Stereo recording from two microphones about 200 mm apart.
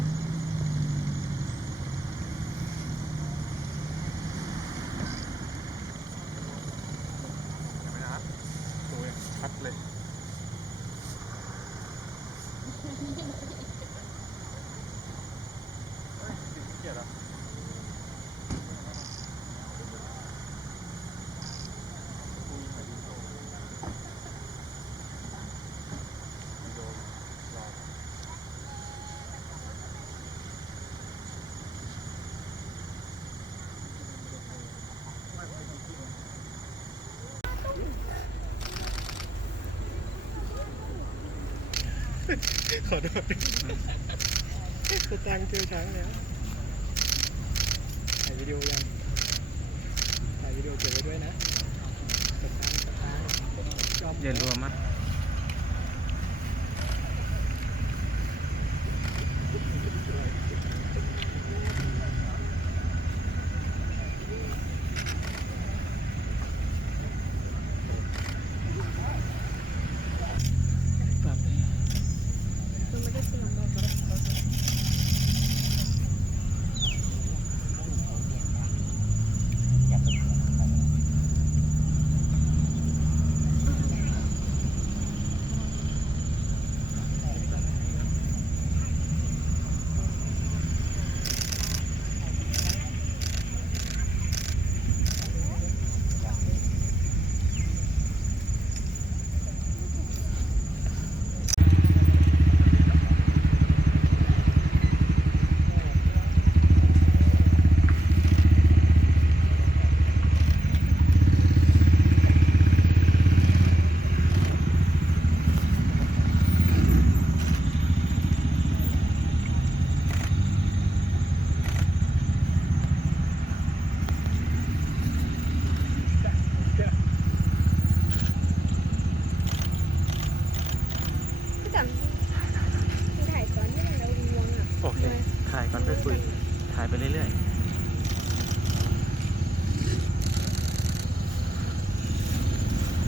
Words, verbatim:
ชัดเลยเกลียดอ่ะคุยหน่อยดิโต้วิดีโอรอขอโทษสตางค์เจอช้างแล้วถ่ายวิดีโอยังถ่ายวิดีโอเก็บไว้ด้วยนะสตางค์สตางค์จอบเย็นรวมมั้ยถ่ายก่อนไปคุยถ่ายไปเรื่อยๆ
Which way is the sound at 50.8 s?
50° right (ahead or behind).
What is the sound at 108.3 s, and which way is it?
Vehicle, 55° right (ahead or behind).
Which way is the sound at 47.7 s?
50° right (ahead or behind).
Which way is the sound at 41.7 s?
50° right (ahead or behind).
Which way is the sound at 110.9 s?
55° right (ahead or behind).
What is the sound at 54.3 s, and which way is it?
Speech, 50° right (ahead or behind).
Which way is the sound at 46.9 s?
50° right (ahead or behind).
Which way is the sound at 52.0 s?
50° right (ahead or behind).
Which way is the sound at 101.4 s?
55° right (ahead or behind).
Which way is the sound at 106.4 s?
55° right (ahead or behind).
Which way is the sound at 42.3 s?
50° right (ahead or behind).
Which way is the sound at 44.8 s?
50° right (ahead or behind).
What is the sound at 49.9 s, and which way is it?
Single-lens reflex camera, 50° right (ahead or behind).